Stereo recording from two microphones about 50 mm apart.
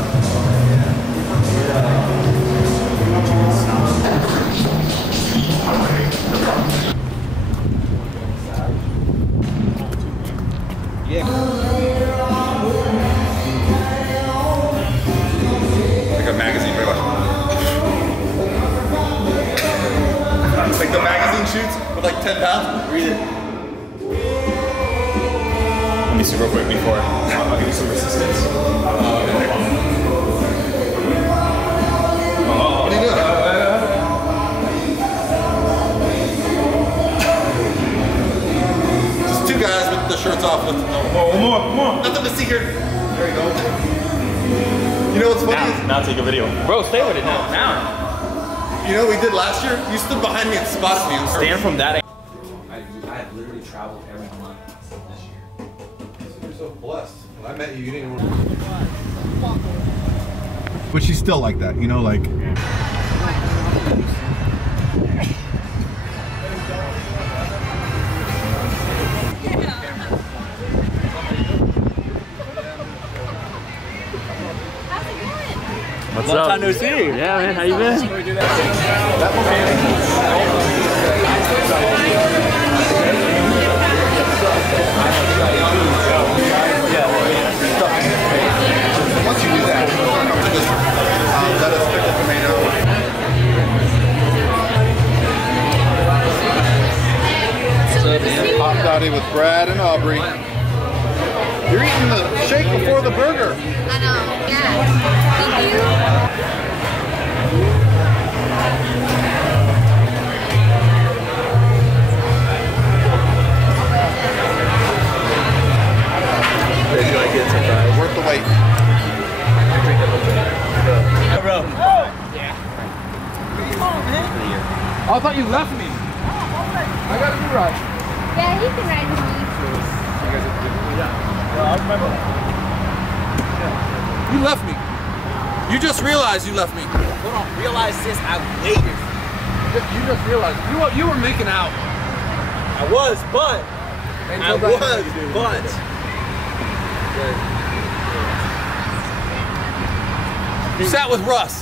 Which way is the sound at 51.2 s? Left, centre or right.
Right.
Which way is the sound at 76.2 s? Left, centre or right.
Centre.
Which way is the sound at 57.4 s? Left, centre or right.
Centre.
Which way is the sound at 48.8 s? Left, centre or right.
Centre.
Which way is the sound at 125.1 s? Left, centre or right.
Centre.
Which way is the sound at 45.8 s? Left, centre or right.
Centre.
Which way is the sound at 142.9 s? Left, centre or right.
Right.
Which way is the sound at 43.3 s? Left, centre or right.
Centre.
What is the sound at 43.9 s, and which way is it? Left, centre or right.
Music, centre.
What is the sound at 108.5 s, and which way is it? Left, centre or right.
Music, centre.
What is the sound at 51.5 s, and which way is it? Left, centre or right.
Speech, centre.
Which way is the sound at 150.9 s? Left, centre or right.
Centre.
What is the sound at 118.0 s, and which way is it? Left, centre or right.
Music, centre.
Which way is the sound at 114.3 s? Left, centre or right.
Centre.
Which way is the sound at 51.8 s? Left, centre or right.
Centre.